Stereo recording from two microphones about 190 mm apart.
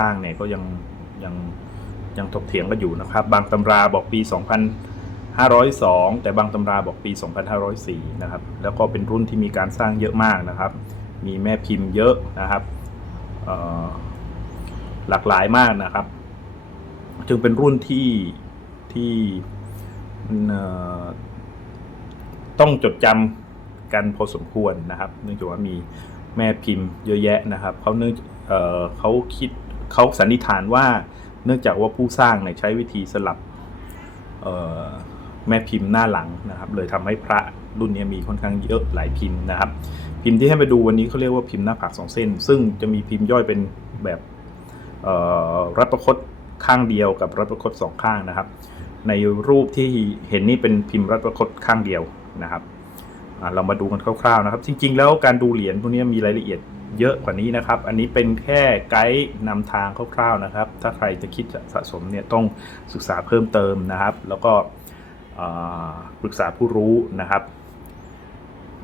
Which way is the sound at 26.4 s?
20° left (ahead or behind).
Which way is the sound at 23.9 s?
15° left (ahead or behind).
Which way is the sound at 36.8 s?
10° left (ahead or behind).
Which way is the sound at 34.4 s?
15° left (ahead or behind).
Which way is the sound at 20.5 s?
20° left (ahead or behind).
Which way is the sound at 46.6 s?
25° left (ahead or behind).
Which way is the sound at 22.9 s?
30° left (ahead or behind).